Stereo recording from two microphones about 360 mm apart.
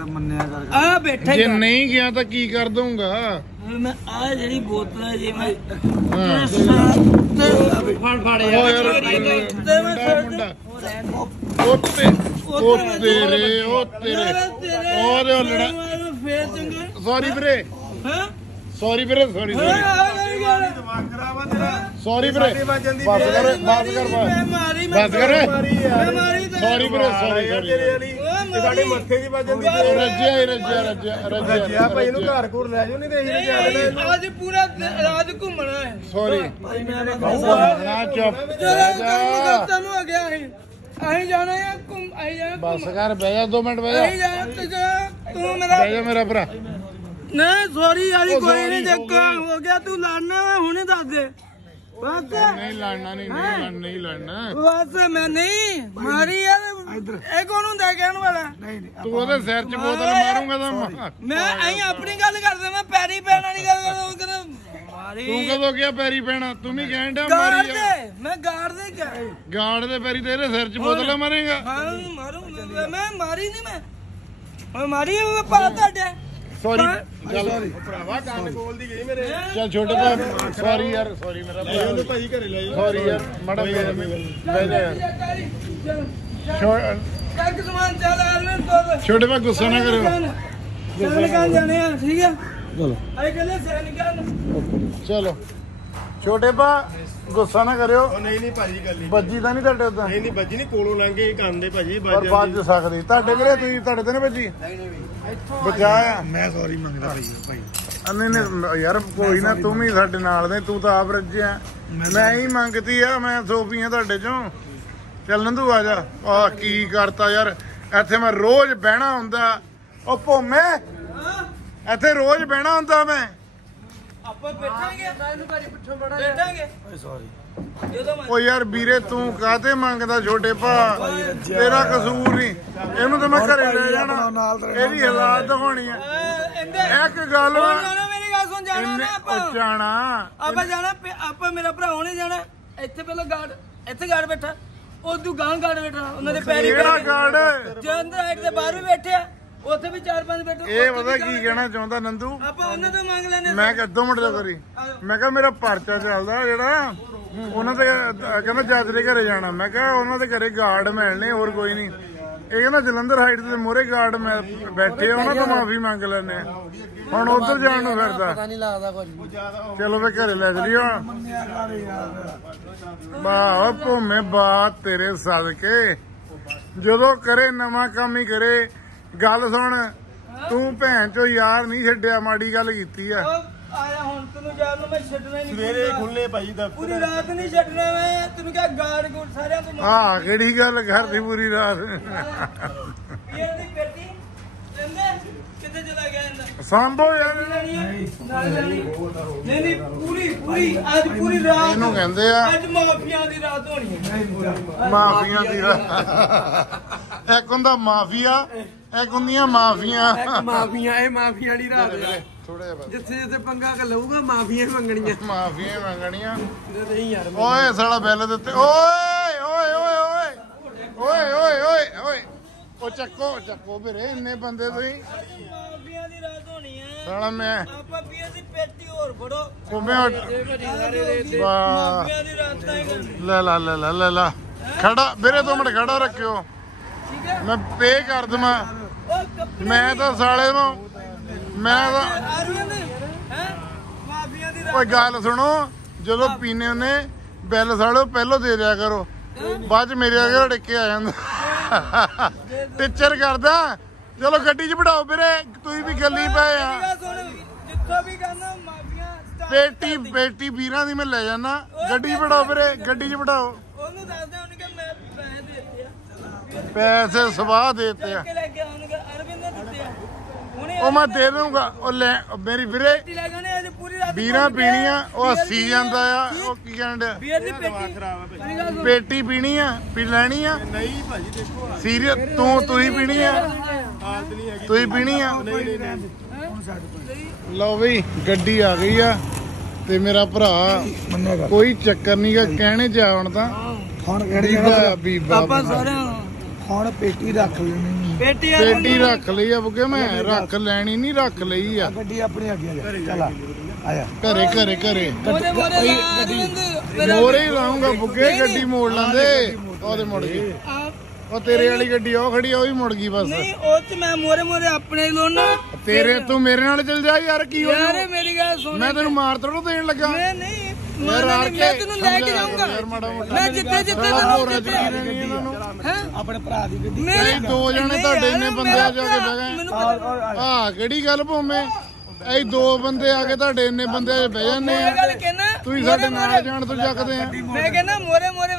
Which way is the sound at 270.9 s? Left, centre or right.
Centre.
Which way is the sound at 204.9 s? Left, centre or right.
Centre.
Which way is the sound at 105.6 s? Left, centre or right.
Centre.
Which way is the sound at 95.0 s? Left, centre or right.
Centre.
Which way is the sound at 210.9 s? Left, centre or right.
Left.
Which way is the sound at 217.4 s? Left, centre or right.
Centre.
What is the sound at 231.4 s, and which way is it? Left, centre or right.
Speech, centre.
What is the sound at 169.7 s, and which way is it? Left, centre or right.
A man's voice, centre.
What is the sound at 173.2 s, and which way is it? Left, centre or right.
A man's voice, centre.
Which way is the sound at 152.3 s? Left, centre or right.
Left.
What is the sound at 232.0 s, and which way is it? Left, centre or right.
A man's voice, centre.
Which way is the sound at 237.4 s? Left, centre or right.
Centre.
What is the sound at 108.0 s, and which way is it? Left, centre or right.
A man's voice, centre.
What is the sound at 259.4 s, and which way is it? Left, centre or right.
A man's voice, centre.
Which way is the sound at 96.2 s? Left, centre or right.
Centre.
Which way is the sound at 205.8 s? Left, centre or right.
Centre.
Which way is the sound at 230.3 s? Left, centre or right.
Centre.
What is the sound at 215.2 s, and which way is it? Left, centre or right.
Speech, centre.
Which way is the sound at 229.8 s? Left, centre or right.
Centre.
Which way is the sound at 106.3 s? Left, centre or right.
Left.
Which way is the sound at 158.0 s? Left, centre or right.
Centre.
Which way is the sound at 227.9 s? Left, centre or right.
Centre.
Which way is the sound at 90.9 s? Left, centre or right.
Centre.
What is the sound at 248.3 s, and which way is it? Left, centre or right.
A man's voice, centre.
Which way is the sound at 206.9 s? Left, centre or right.
Centre.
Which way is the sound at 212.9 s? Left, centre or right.
Left.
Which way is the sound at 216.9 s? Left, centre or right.
Left.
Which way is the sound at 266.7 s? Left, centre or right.
Centre.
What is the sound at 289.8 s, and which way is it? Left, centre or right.
A man's voice, centre.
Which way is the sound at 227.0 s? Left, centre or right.
Centre.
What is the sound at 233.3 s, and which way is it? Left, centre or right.
A man's voice, centre.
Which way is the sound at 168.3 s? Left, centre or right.
Centre.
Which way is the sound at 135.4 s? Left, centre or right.
Centre.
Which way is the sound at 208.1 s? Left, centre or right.
Centre.